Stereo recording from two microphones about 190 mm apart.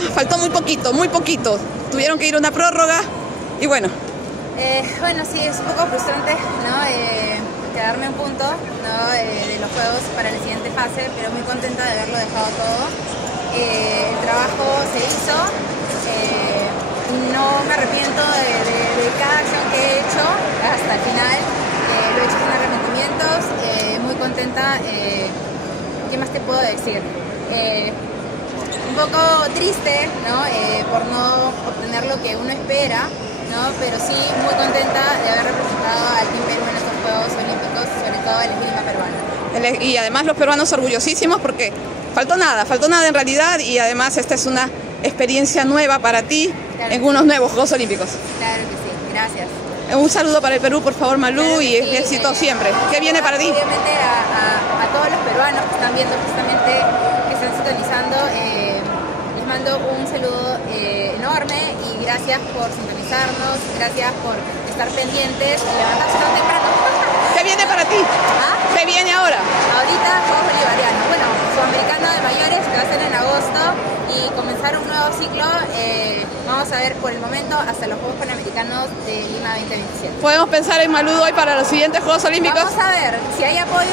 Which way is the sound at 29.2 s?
15° left (ahead or behind).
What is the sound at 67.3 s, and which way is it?
A man's voice, centre (ahead or behind).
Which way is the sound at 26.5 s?
15° left (ahead or behind).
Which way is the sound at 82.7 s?
15° left (ahead or behind).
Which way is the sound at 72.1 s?
15° left (ahead or behind).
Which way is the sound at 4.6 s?
15° left (ahead or behind).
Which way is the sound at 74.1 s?
15° left (ahead or behind).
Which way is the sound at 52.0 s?
15° left (ahead or behind).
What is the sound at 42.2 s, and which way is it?
Speech, centre (ahead or behind).